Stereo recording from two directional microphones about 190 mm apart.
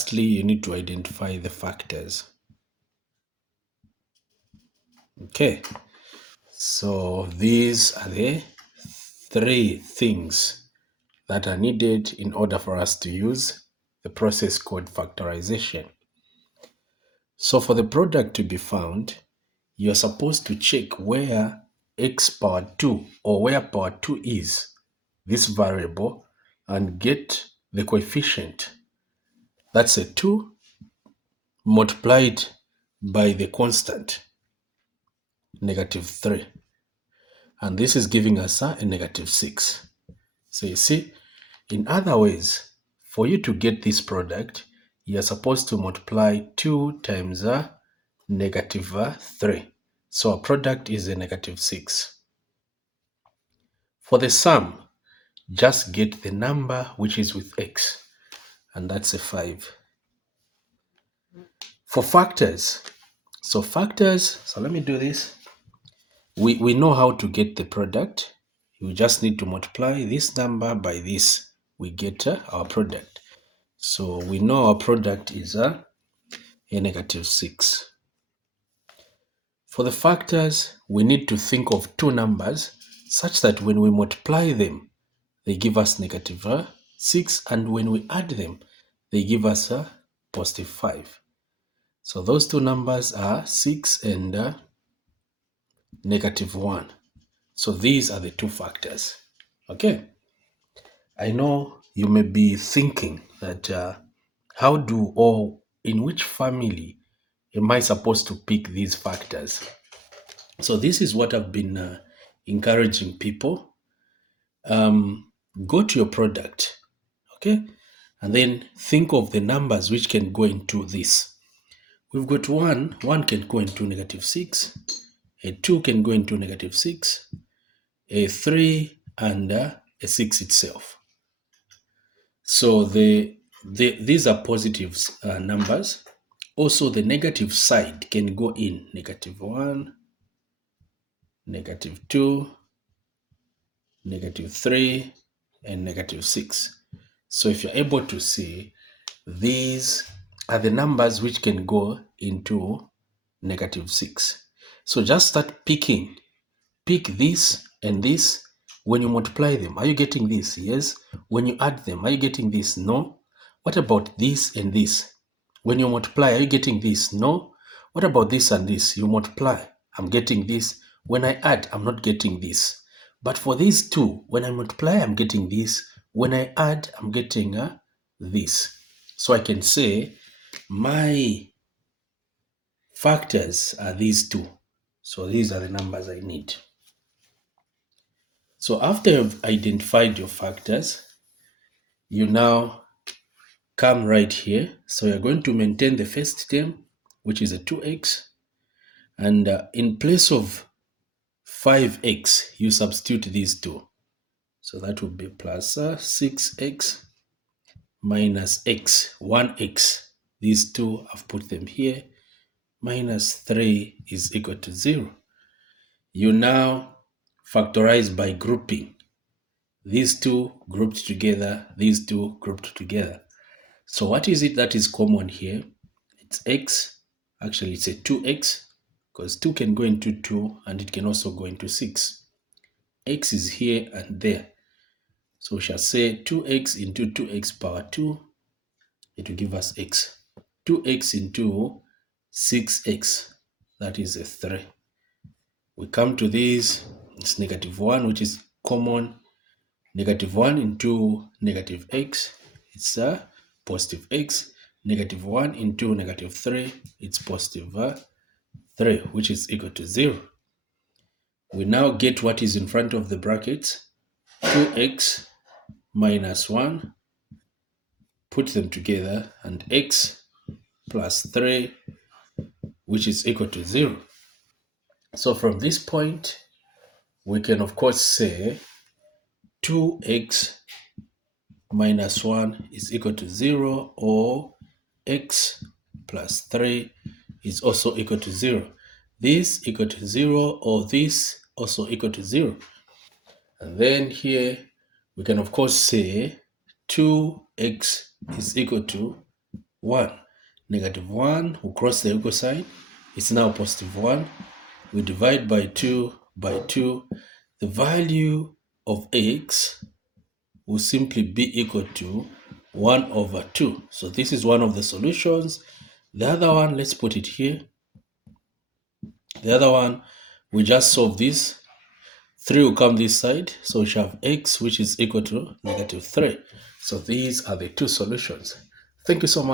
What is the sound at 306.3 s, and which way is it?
Speech, 45° right (ahead or behind).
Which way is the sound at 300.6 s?
45° right (ahead or behind).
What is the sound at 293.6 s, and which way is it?
Speech, 25° right (ahead or behind).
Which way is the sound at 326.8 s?
20° right (ahead or behind).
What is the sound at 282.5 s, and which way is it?
Speech, 45° right (ahead or behind).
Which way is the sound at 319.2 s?
40° right (ahead or behind).